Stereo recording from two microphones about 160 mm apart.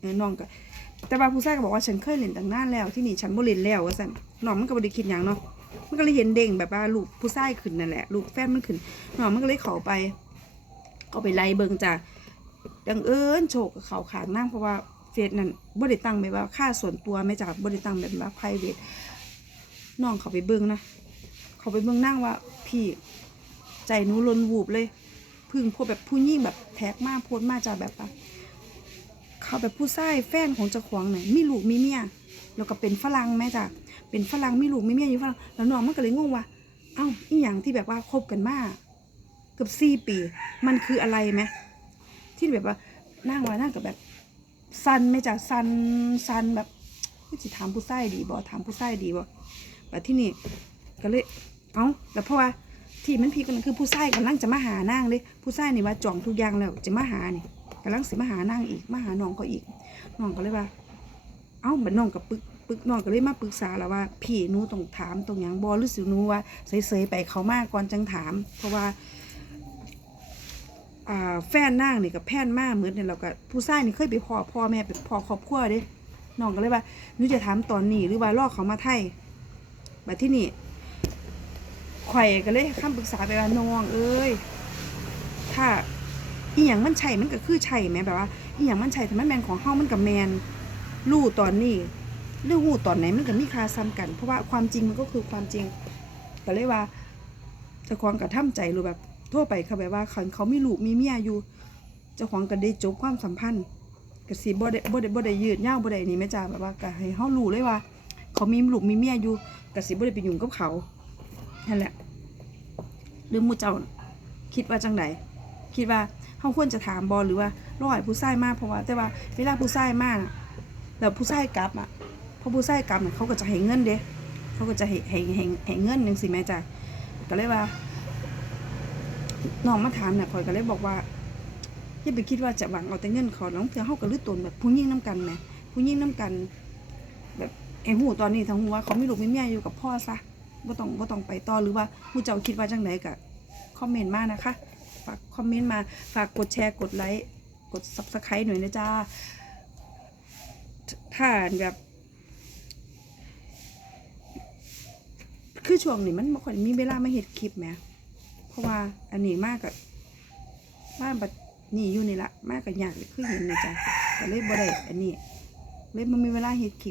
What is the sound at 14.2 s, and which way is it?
Speech, 15° left (ahead or behind).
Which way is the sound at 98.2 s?
10° left (ahead or behind).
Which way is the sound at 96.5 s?
20° left (ahead or behind).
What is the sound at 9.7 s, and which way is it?
Speech, 20° left (ahead or behind).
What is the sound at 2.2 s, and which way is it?
Speech, 15° left (ahead or behind).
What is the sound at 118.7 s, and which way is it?
Speech, 25° left (ahead or behind).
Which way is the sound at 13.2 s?
40° left (ahead or behind).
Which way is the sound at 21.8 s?
30° left (ahead or behind).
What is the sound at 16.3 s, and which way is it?
Speech, 15° left (ahead or behind).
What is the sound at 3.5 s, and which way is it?
Speech, 10° left (ahead or behind).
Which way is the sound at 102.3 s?
10° left (ahead or behind).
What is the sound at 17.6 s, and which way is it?
Speech, 25° left (ahead or behind).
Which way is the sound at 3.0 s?
40° left (ahead or behind).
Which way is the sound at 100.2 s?
40° left (ahead or behind).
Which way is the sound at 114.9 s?
10° left (ahead or behind).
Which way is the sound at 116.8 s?
15° left (ahead or behind).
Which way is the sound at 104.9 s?
10° left (ahead or behind).